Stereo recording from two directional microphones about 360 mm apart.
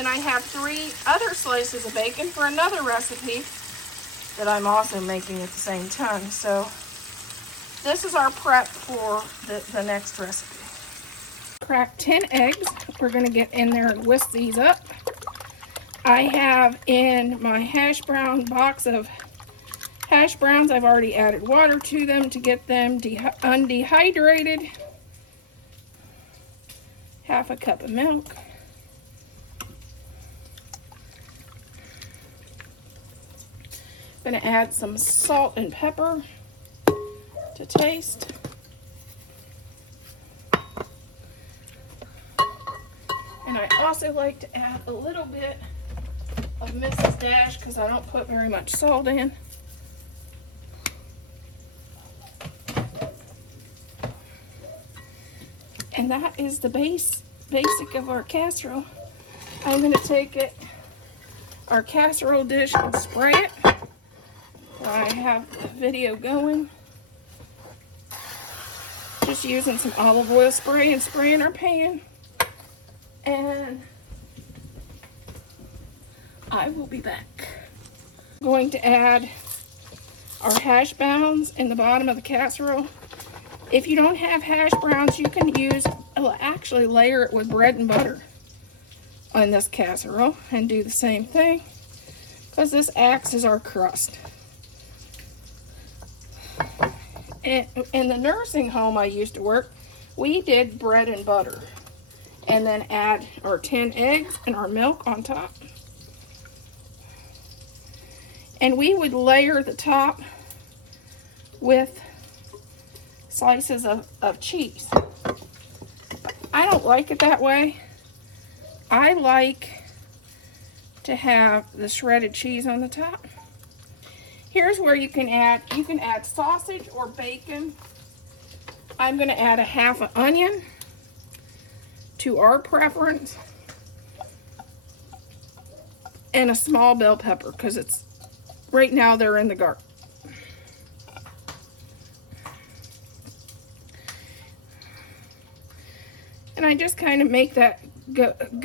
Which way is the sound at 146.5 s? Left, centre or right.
Left.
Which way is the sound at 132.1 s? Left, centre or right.
Left.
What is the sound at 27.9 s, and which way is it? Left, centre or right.
Speech, left.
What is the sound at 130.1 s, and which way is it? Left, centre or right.
A woman's voice, left.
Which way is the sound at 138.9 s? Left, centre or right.
Left.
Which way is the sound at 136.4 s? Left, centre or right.
Left.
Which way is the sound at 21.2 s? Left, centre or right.
Left.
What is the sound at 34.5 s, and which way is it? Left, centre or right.
Speech, centre.